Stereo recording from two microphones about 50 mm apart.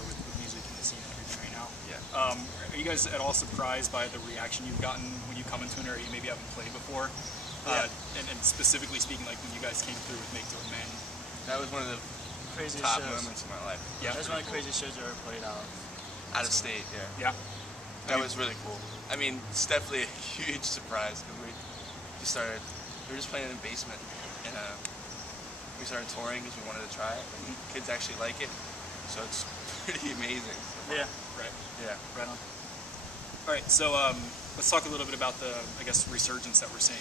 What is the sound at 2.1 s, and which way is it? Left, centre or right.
Speech, left.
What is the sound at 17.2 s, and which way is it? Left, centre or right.
Speech, left.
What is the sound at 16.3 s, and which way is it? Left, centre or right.
Speech, centre.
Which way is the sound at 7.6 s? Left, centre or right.
Left.